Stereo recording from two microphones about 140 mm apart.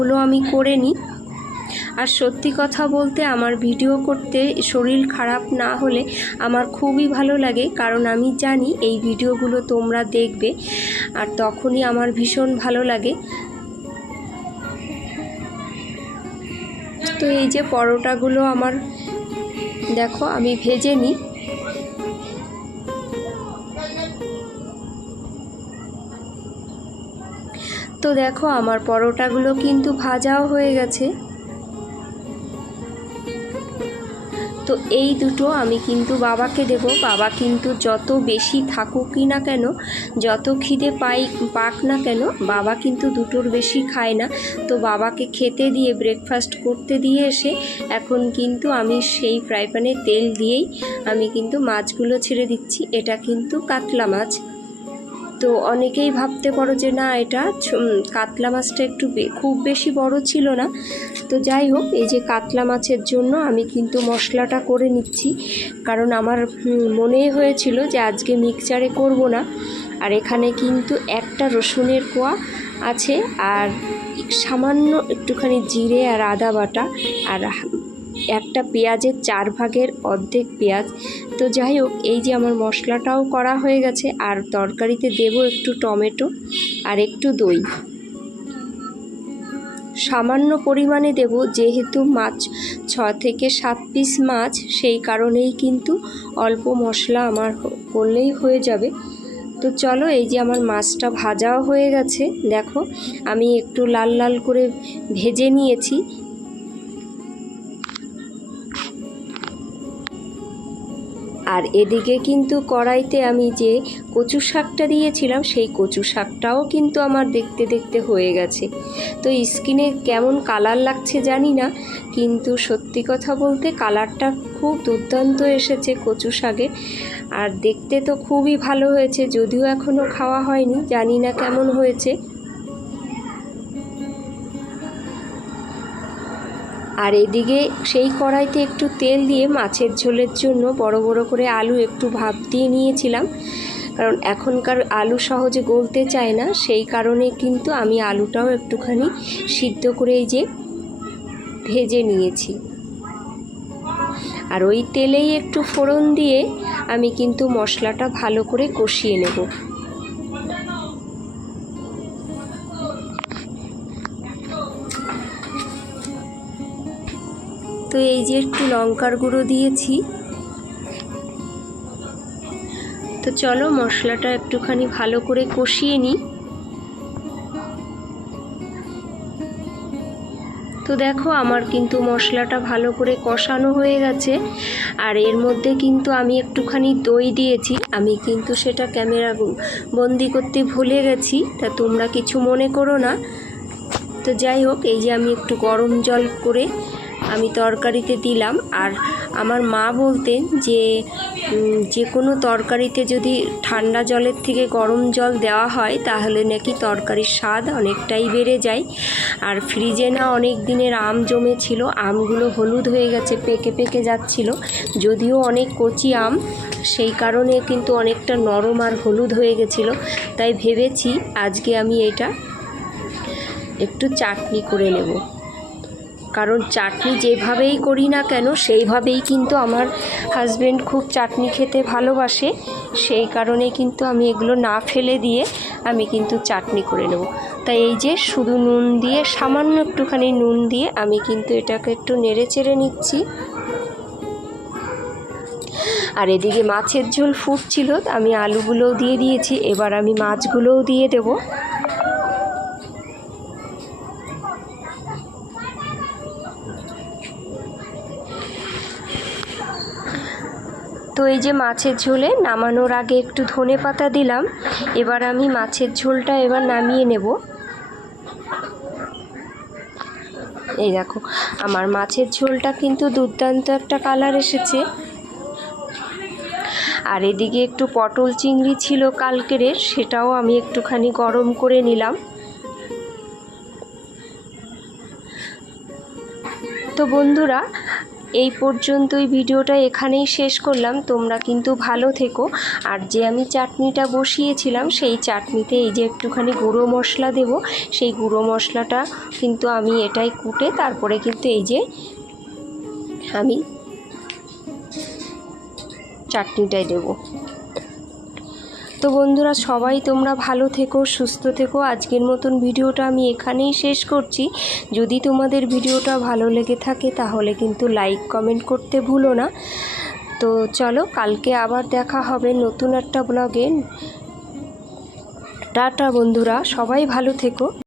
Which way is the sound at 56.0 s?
15° left (ahead or behind).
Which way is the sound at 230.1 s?
5° right (ahead or behind).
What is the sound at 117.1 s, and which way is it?
Speech, 5° left (ahead or behind).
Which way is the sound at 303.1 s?
5° left (ahead or behind).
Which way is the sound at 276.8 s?
Centre (ahead or behind).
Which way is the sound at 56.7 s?
15° left (ahead or behind).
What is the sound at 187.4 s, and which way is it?
Speech, 5° left (ahead or behind).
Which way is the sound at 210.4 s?
15° left (ahead or behind).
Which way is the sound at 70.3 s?
Centre (ahead or behind).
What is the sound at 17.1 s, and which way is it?
A woman's voice, 20° left (ahead or behind).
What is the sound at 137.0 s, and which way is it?
Speech, 5° left (ahead or behind).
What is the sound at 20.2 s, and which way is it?
A woman's voice, 20° left (ahead or behind).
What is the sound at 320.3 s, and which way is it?
Speech, 25° left (ahead or behind).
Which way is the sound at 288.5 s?
5° right (ahead or behind).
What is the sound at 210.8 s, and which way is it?
A woman's voice, 10° left (ahead or behind).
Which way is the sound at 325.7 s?
15° left (ahead or behind).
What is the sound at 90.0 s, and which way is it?
Speech, centre (ahead or behind).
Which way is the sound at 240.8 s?
15° left (ahead or behind).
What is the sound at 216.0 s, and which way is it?
A woman's voice, 15° left (ahead or behind).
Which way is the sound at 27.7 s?
20° left (ahead or behind).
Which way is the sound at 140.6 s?
5° right (ahead or behind).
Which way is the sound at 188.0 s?
20° left (ahead or behind).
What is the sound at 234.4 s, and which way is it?
Speech, 5° left (ahead or behind).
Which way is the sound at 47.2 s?
15° left (ahead or behind).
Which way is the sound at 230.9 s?
15° left (ahead or behind).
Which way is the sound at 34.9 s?
15° left (ahead or behind).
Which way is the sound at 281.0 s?
Centre (ahead or behind).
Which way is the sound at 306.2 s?
5° left (ahead or behind).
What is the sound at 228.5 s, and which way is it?
A woman's voice, 20° left (ahead or behind).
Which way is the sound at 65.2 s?
10° left (ahead or behind).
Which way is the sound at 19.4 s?
Centre (ahead or behind).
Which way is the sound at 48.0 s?
Centre (ahead or behind).